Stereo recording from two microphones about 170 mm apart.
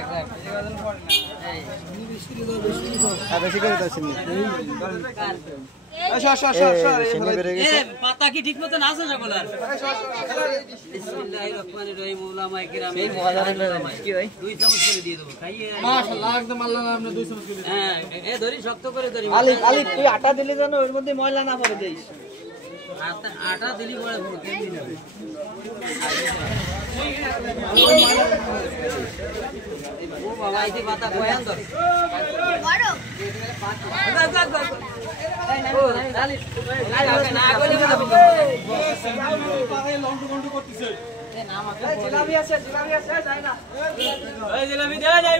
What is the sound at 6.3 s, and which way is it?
A man's voice, 50° left (ahead or behind).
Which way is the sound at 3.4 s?
15° right (ahead or behind).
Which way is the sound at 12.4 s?
20° left (ahead or behind).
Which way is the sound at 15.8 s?
30° left (ahead or behind).